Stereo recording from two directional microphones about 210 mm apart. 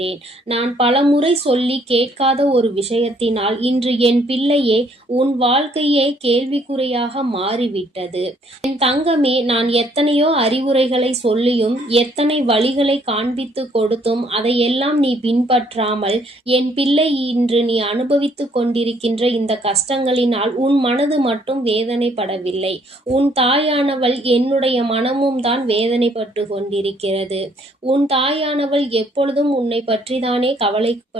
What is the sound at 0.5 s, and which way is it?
Speech, 25° right (ahead or behind).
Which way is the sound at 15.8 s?
30° right (ahead or behind).